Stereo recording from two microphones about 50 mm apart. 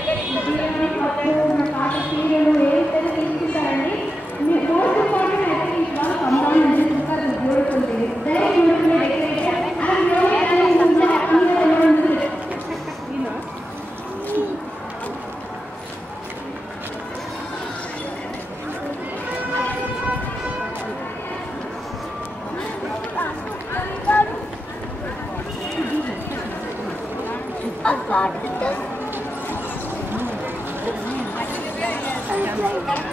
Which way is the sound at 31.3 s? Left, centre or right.
Left.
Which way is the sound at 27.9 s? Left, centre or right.
Left.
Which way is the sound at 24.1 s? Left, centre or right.
Left.